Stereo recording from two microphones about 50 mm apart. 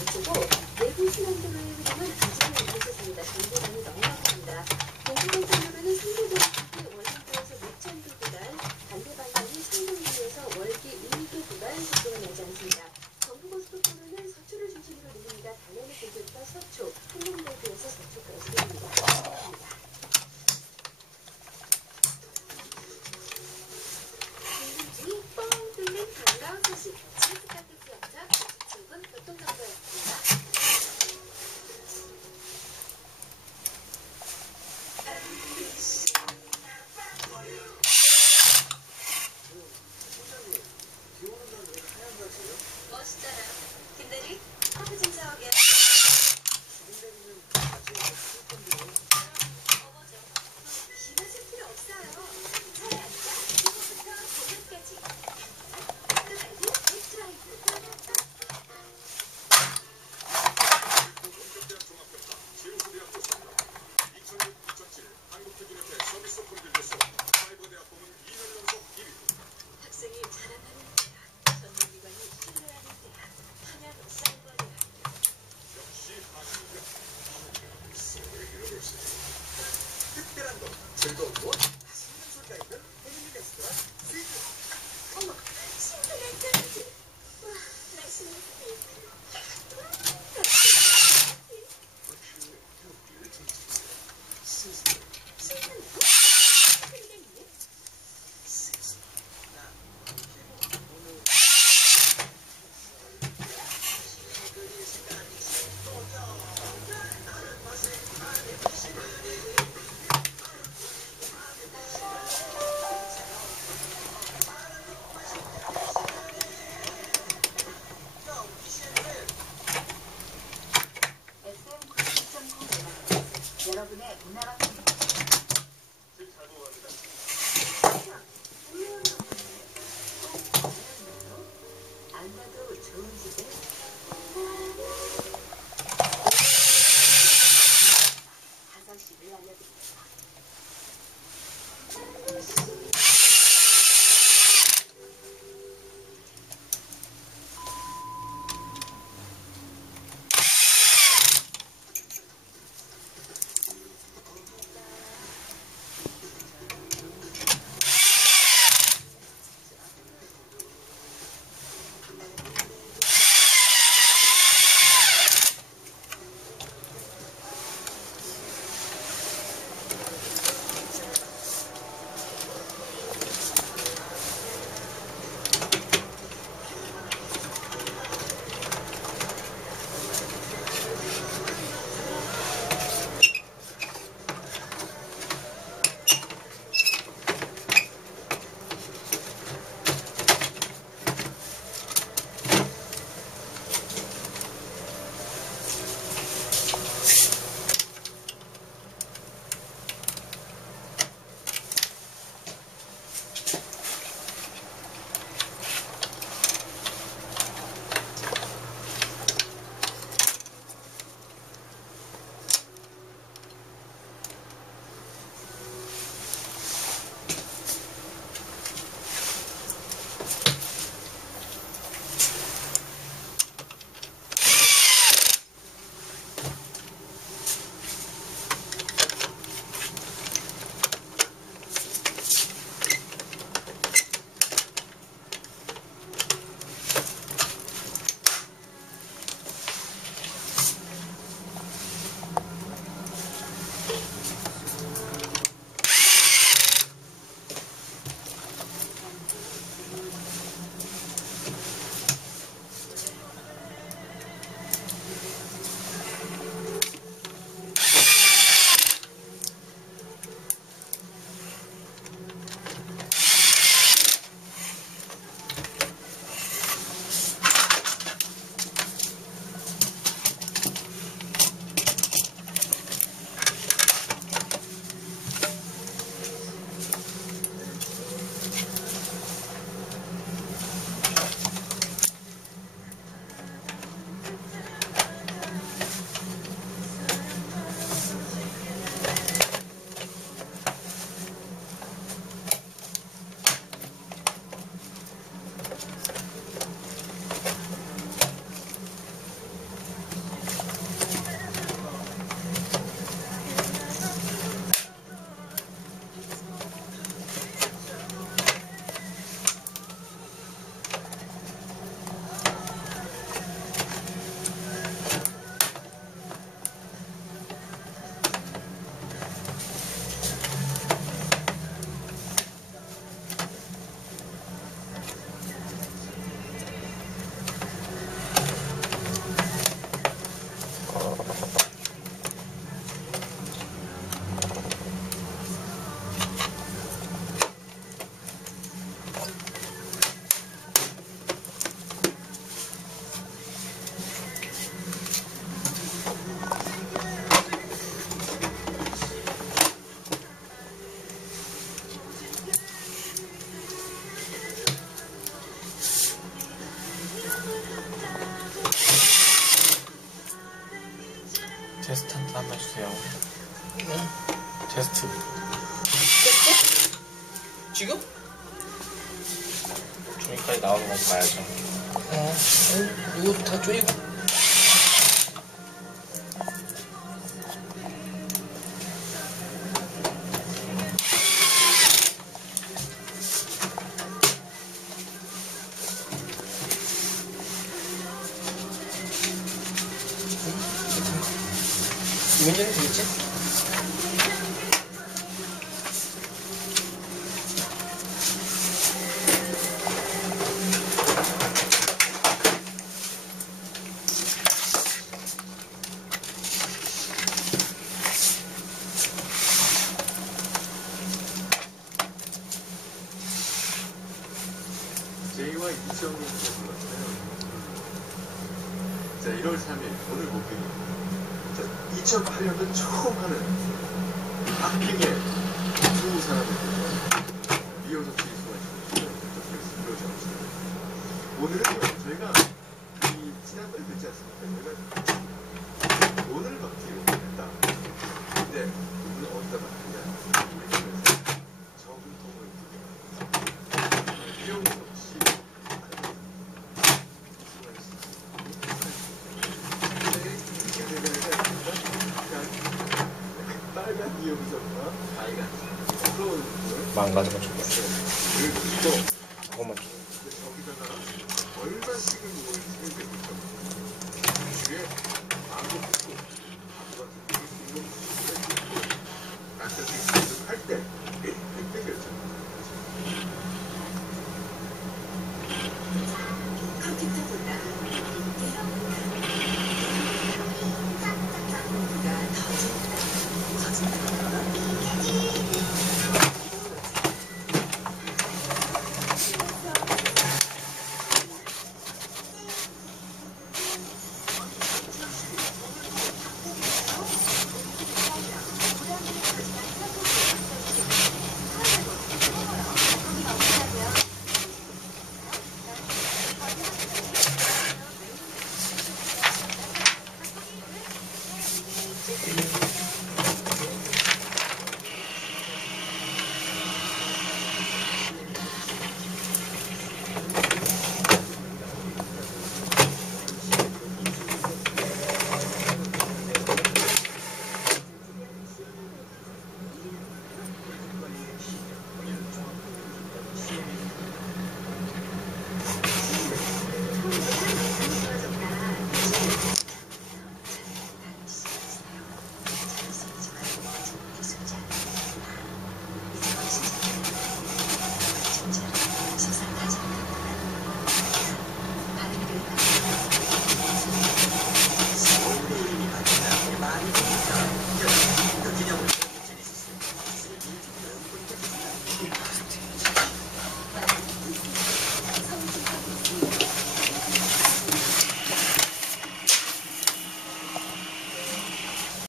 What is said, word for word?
그리고 내부 시간들로 흐르는 가정이 있었습니다. 전기선이 넉넉합니다. 동부 같은 경우에는 상대방이 월등도에서 육천 도 구간, 반대 방향이 상동에서 월기 일 도 구간 속도가 나지 않습니다. 경부고속도로는 서초를 중심으로 내립니다. 단원의 고속과 서초, 한남대교에서 서초까지 내립니다. 궁금증이 뻥 뚫린 반가운 소식, 지에스카드 기업자 구십칠 분 교통정보였습니다. 멋있잖아. 김대리, 커피 좀 사오게. 김대리는 같이 쓸 건데요. 먹어줘. 기가 쓸 필요 없어요. 차에 앉아. 이거부터 고객까지. 드라이브, 드라이브. 고속대학 종합교사, 지우수대학교 선거. 이천육 이천칠 한국특인협회 서비스 컴퓨터에서 사이버대학교는 이 년 연속 일 위. 학생이 자랑하는 대학, 전문기관이 신뢰하는 대학, 한양 사이버대학교. 역시 한국대학. 특별한 것, 즐거운 곳, 맛있는 소리가 있는 패밀리 레스토랑 스위트. 어머, 신선한 짜릿해. 와, 맛있는 스테이크. 여러분의 문화가 잘 보았습니다. 안 봐도 좋은 집에 다섯 시를 알려드립니다. 테스트 한 번 해주세요. 네. 테스트. 테스트? 지금? 종이까지 나오는 거 봐야죠. 어, 이거 다 조이고. 이번 년에 되겠지? 제이와 이지영님께 불렀어요. 자, 일월 삼일 오늘 목요일. 이천팔 년도 처음 하는 박빙의 두 사람들께서 이어서 지수와 지수를 이루어졌습니다. 오늘은요, 저희가 이 지난번에 듣지 않습니까? 저희가 오늘 받기로 했다. 근데 오늘 어디다 받느냐? 우리 집에서 저금통을 두고 필요 없이 빨간 이용서가 빨간 망가지면 좋겠어요. 그리고 또 저거만 저기다가 얼마씩을 모을지를 되겠죠. 주에 마구 붙고 바보 같은 게 이거 붙고 낚시를 할 때 그때 결정. 컴퓨터보다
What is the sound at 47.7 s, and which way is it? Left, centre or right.
Typewriter, centre.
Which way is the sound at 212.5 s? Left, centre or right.
Centre.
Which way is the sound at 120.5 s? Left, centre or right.
Centre.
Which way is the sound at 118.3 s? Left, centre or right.
Centre.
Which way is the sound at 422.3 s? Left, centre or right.
Centre.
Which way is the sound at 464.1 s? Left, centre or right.
Centre.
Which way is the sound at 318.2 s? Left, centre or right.
Centre.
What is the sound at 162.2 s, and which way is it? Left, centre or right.
Tools, centre.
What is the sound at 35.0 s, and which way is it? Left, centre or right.
Hiss, centre.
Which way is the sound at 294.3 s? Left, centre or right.
Centre.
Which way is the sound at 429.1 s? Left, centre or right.
Centre.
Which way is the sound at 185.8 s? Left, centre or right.
Centre.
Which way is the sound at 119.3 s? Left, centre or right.
Centre.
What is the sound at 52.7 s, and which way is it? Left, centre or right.
Printer, centre.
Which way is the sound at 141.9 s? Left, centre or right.
Centre.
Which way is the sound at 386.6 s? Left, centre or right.
Centre.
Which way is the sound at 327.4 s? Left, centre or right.
Centre.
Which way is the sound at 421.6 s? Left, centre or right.
Centre.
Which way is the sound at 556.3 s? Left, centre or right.
Centre.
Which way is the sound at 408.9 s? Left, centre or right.
Centre.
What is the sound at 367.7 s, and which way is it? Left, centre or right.
Music, centre.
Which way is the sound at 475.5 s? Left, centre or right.
Centre.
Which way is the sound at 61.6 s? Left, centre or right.
Centre.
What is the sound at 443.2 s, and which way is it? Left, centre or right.
Printer, centre.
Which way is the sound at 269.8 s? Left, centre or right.
Centre.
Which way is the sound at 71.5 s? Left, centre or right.
Centre.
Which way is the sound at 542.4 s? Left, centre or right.
Centre.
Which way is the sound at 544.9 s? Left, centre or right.
Centre.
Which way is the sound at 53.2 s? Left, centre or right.
Centre.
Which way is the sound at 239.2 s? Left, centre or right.
Centre.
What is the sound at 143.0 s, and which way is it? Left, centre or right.
Ratchet, centre.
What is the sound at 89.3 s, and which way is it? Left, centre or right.
Drill, centre.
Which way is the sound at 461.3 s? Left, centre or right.
Centre.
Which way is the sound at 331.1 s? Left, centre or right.
Centre.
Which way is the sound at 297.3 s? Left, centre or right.
Centre.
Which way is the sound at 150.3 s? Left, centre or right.
Centre.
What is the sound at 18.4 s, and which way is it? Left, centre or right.
Pigeon, centre.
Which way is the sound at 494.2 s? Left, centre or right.
Centre.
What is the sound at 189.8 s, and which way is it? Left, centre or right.
Typewriter, centre.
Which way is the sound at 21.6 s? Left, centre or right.
Centre.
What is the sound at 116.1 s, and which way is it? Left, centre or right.
Printer, centre.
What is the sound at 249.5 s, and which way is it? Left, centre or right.
Boat, centre.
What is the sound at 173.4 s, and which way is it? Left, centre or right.
Bird, centre.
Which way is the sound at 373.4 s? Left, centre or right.
Centre.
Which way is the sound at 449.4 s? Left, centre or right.
Centre.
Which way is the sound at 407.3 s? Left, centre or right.
Centre.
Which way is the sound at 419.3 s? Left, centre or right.
Centre.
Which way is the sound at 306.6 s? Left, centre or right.
Centre.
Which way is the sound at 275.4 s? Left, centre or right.
Left.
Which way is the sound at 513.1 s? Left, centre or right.
Centre.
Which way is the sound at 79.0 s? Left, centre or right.
Centre.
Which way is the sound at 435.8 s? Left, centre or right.
Centre.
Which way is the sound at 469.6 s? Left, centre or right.
Centre.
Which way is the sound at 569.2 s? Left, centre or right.
Centre.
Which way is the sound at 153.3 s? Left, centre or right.
Centre.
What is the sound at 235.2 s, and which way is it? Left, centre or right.
Tick-tock, centre.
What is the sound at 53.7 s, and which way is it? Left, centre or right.
Chicken, centre.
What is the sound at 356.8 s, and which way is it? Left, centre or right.
Music, centre.